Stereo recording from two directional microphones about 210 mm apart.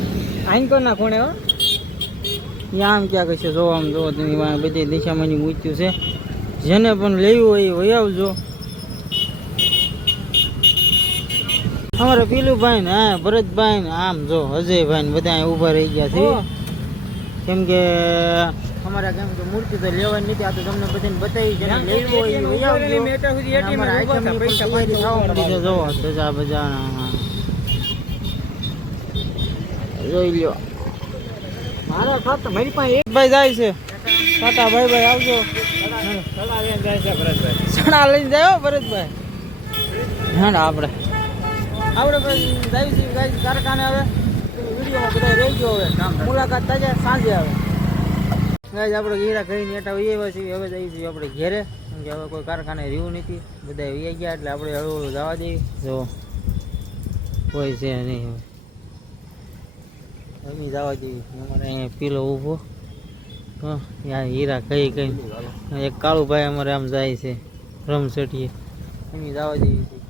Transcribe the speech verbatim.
આઈન કર ના ખૂણે હો આમ ક્યાં કહેશે જો આમ જો તેની બધી દિશામાંની મૂક્યું છે જેને પણ લેવું હોય એ વહી આવજો અમારે પીલુભાઈ ને હા ભરતભાઈ ને આમ જો અજયભાઈ ને બધા ઊભા રહી ગયા છે કેમ કે અમારા કેમ કે મૂર્તિ તો લેવાની નથી આ તો તમને બધાને બતાવી જેને લેવું હોય એ વહી આવજો અમારા આઈટમની પણ તૈયારી થવા માંડી છે જો ધજા બજા જોઈ લ્યો મારા ખાત મારી પાસે એક ભાઈ જાય છે ટાટા ભાઈ ભાઈ આવજો સણા લઈને જાય છે ભરતભાઈ સણા લઈને જાય ભરતભાઈ હા આપણે આપણે ભાઈ જાય છે જાય કારખાને આવે વિડીયોમાં બધા રહી ગયો હવે મુલાકાત થાય સાંજે આવે ગાઈસ આપણે ગીરા કરીને એટા વહી આવ્યા છીએ હવે જઈએ છીએ આપણે ઘેરે કેમ કે હવે કોઈ કારખાને રહ્યું નથી બધા વહી ગયા એટલે આપણે હળવું હળવું જવા દઈએ જો કોઈ છે નહીં હવે અમે જવા દઈએ અમારે અહીંયા પીલો ઊભો હા યાર હીરા કઈ કઈ એક કાળુભાઈ અમારે આમ જાય છે રમસટીએ અમે જવા દઈએ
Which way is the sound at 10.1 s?
45° left (ahead or behind).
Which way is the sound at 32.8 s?
25° right (ahead or behind).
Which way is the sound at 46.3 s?
10° left (ahead or behind).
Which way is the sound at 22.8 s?
55° left (ahead or behind).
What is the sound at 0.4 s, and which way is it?
Speech, 55° left (ahead or behind).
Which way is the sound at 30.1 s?
5° right (ahead or behind).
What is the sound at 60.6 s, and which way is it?
Speech, 15° left (ahead or behind).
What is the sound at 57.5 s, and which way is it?
Speech, 5° right (ahead or behind).